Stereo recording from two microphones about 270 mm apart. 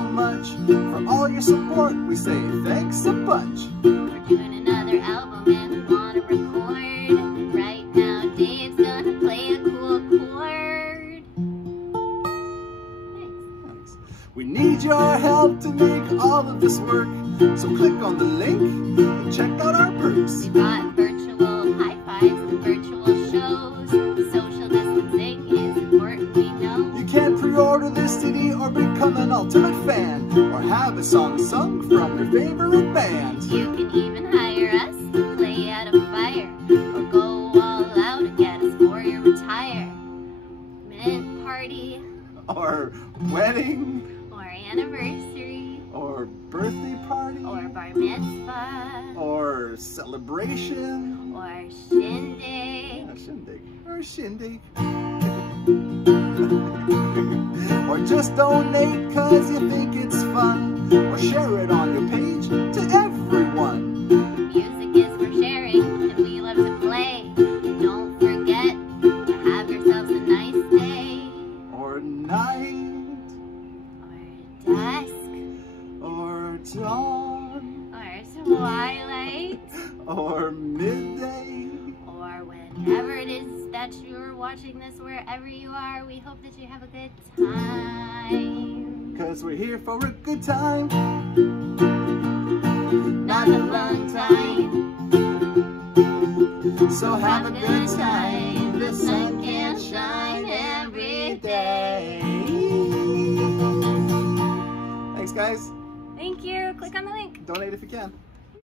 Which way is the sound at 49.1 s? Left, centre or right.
Centre.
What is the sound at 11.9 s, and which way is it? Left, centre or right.
Music, centre.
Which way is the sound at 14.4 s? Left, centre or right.
Centre.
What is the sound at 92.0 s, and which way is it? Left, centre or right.
Music, centre.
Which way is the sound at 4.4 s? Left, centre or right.
Centre.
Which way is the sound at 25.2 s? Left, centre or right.
Centre.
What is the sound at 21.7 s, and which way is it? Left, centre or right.
Music, centre.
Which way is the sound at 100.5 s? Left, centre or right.
Centre.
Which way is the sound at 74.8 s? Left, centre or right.
Centre.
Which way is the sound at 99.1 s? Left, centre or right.
Centre.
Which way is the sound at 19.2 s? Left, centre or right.
Centre.